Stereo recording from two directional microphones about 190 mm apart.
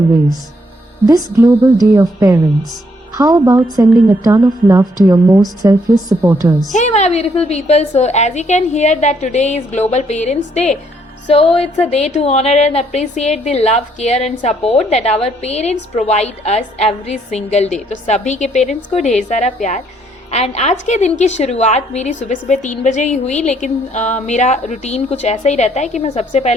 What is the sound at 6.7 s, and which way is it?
A woman's voice, 40° left (ahead or behind).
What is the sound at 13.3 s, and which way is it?
A woman's voice, 35° left (ahead or behind).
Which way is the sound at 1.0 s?
15° right (ahead or behind).